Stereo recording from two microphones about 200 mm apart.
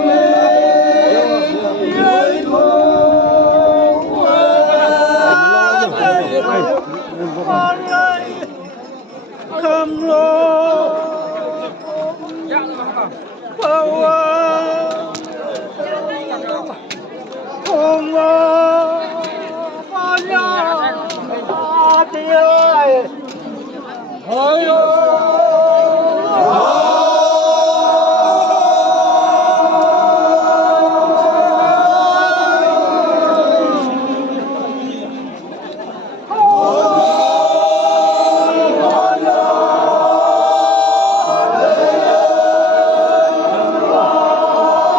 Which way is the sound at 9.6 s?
Centre (ahead or behind).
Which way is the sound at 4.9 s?
Centre (ahead or behind).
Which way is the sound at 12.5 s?
65° right (ahead or behind).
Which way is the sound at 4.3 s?
65° left (ahead or behind).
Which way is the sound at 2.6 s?
65° left (ahead or behind).